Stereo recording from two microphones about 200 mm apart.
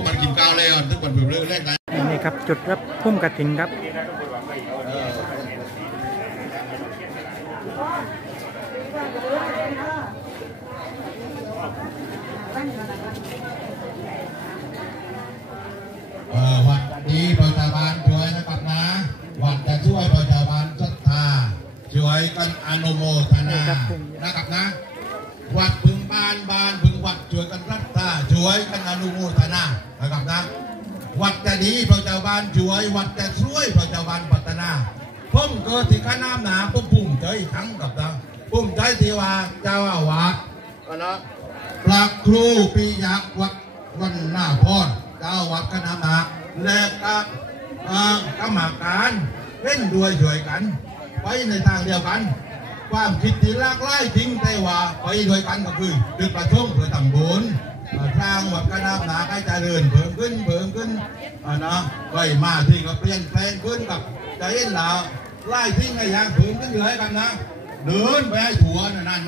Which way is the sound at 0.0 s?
50° left (ahead or behind).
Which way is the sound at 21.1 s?
20° left (ahead or behind).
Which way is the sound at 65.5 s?
40° left (ahead or behind).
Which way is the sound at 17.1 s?
55° left (ahead or behind).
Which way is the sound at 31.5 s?
15° left (ahead or behind).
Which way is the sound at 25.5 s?
45° left (ahead or behind).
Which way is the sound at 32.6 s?
15° left (ahead or behind).